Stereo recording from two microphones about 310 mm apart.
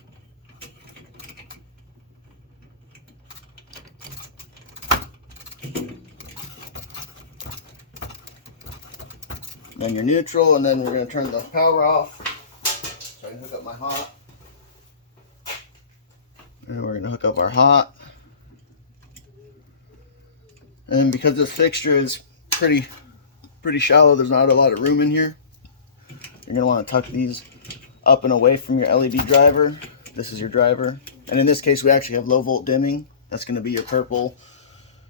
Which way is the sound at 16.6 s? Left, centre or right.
Left.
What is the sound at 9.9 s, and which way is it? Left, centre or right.
Speech, left.